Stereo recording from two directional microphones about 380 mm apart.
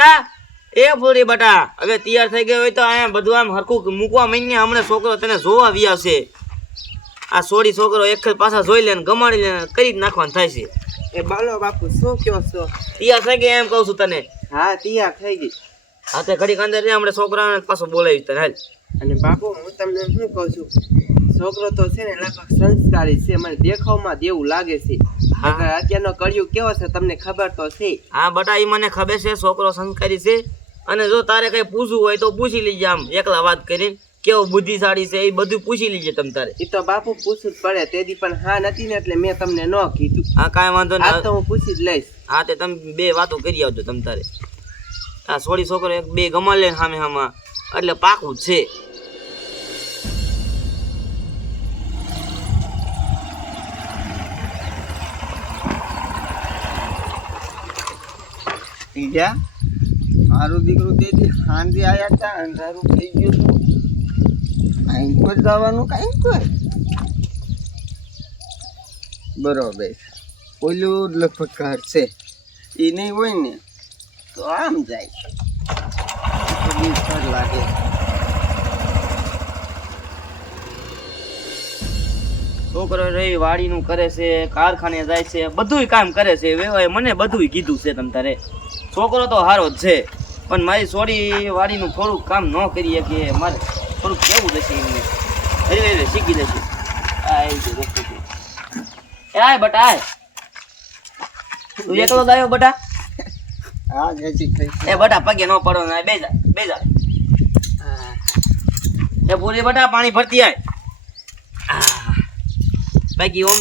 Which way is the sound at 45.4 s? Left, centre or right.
Centre.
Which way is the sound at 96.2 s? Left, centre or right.
Centre.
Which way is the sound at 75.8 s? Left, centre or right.
Centre.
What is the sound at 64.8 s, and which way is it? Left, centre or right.
Speech, centre.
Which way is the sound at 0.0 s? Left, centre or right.
Centre.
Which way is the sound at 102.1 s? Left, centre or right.
Centre.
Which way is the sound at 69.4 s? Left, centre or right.
Centre.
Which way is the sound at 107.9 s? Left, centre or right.
Centre.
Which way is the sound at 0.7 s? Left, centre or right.
Centre.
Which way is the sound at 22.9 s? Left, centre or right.
Centre.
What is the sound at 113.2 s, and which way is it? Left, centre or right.
Speech, centre.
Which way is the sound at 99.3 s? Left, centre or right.
Centre.